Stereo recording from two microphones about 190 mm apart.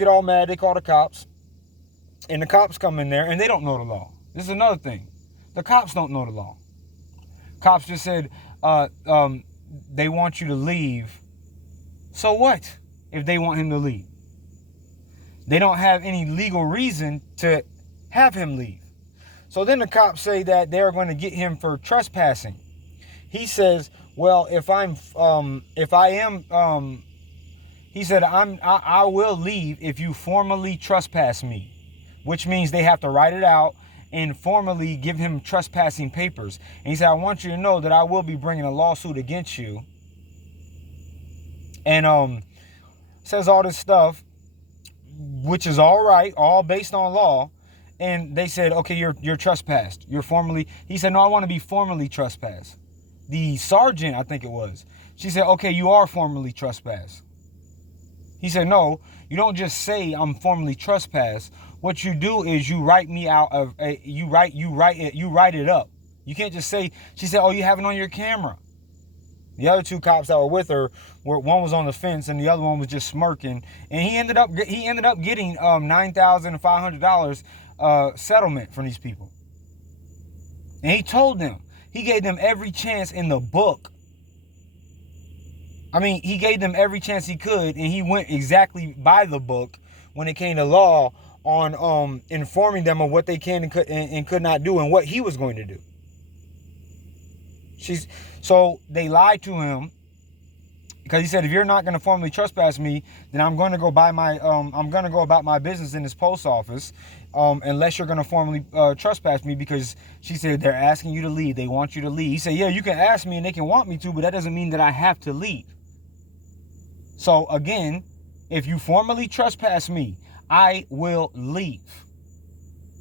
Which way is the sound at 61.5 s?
40° left (ahead or behind).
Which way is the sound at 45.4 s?
35° left (ahead or behind).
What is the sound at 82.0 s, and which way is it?
A man's voice, 35° left (ahead or behind).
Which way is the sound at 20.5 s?
35° left (ahead or behind).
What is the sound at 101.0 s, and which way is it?
A man's voice, 35° left (ahead or behind).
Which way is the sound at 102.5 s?
40° left (ahead or behind).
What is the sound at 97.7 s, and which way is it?
A man's voice, 35° left (ahead or behind).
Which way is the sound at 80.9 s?
40° left (ahead or behind).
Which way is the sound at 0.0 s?
35° left (ahead or behind).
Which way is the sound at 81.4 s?
40° left (ahead or behind).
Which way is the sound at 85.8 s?
35° left (ahead or behind).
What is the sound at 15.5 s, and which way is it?
A man's voice, 35° left (ahead or behind).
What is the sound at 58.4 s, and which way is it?
Speech, 40° left (ahead or behind).